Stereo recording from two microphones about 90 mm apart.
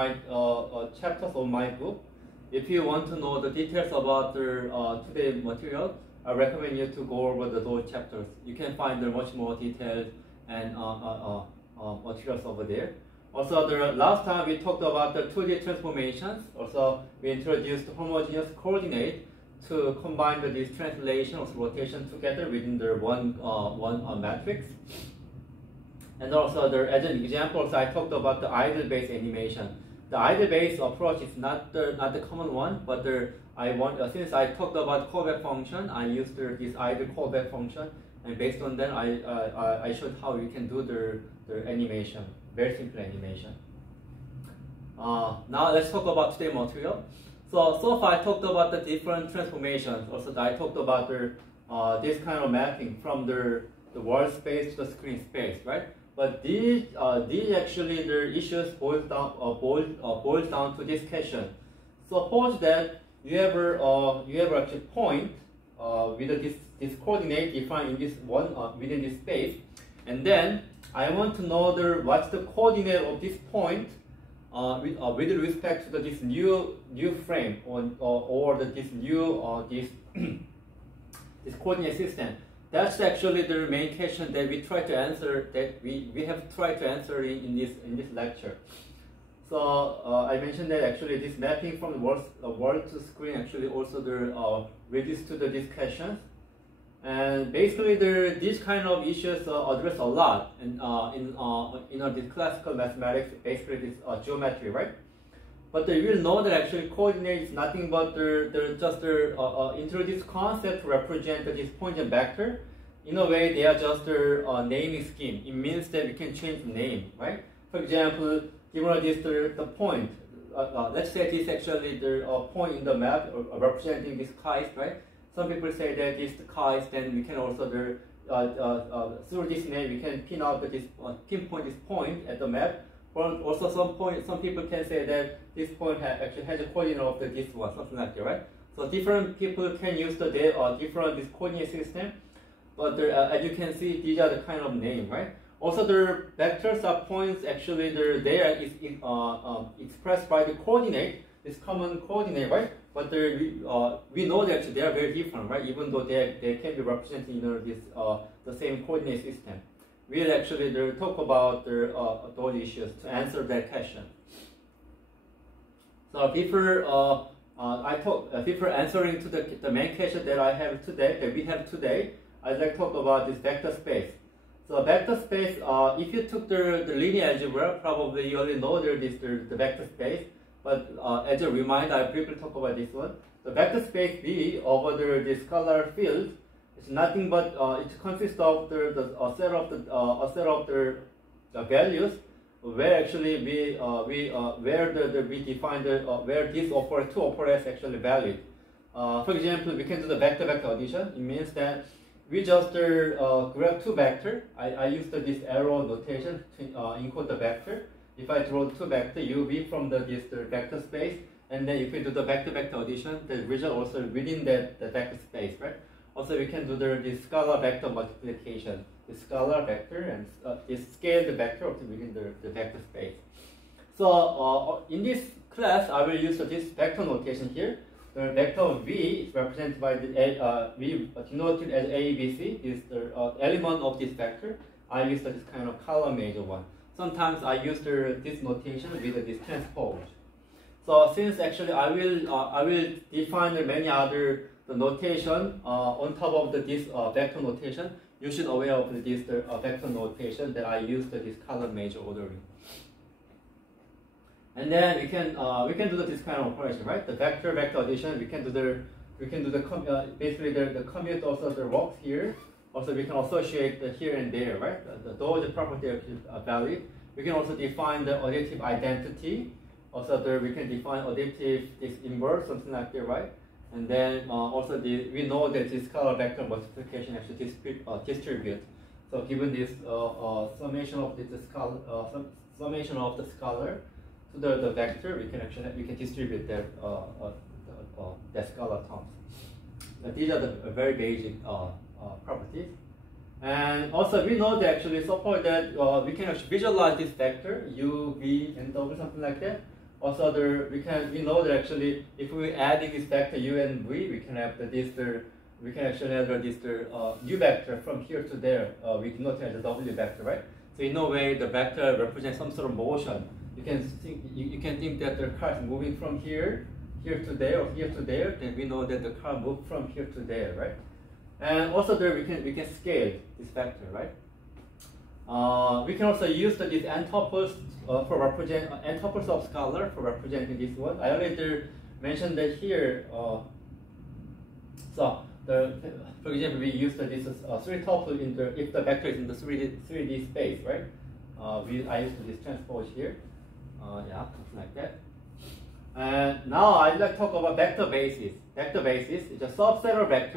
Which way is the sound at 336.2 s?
5° left (ahead or behind).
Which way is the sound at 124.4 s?
35° right (ahead or behind).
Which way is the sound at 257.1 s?
20° right (ahead or behind).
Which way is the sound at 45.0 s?
25° right (ahead or behind).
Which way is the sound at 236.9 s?
15° right (ahead or behind).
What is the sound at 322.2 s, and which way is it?
Speech, 25° right (ahead or behind).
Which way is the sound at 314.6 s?
Centre (ahead or behind).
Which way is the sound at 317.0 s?
Centre (ahead or behind).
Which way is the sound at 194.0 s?
25° right (ahead or behind).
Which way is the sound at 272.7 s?
25° right (ahead or behind).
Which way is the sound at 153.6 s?
30° right (ahead or behind).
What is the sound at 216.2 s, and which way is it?
Speech, 20° right (ahead or behind).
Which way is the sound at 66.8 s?
5° left (ahead or behind).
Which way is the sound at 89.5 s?
20° right (ahead or behind).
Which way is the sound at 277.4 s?
20° right (ahead or behind).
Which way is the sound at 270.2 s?
20° right (ahead or behind).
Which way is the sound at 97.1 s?
25° right (ahead or behind).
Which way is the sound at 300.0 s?
5° left (ahead or behind).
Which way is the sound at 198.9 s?
15° right (ahead or behind).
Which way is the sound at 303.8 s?
Centre (ahead or behind).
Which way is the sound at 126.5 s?
30° right (ahead or behind).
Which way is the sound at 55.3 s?
20° right (ahead or behind).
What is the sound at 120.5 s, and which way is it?
Speech, 35° right (ahead or behind).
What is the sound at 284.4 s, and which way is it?
A man's voice, centre (ahead or behind).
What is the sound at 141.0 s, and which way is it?
Speech, 30° right (ahead or behind).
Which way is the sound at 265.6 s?
15° right (ahead or behind).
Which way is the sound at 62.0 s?
25° right (ahead or behind).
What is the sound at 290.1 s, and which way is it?
A man's voice, 30° right (ahead or behind).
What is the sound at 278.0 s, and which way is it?
Speech, 10° right (ahead or behind).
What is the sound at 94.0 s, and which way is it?
Speech, 30° right (ahead or behind).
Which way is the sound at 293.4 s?
25° right (ahead or behind).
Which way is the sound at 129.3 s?
30° right (ahead or behind).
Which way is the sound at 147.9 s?
20° right (ahead or behind).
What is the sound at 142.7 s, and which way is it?
A man's voice, 30° right (ahead or behind).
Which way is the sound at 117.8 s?
25° right (ahead or behind).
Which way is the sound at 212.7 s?
20° right (ahead or behind).